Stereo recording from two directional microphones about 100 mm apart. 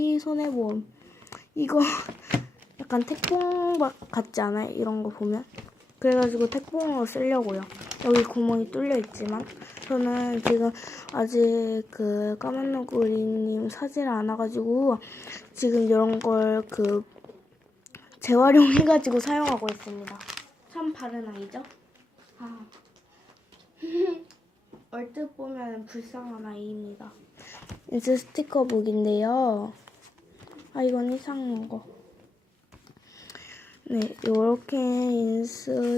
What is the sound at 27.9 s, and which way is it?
Speech, 30° left (ahead or behind).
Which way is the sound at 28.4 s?
45° left (ahead or behind).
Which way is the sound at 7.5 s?
Centre (ahead or behind).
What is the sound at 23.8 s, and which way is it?
Speech, 20° right (ahead or behind).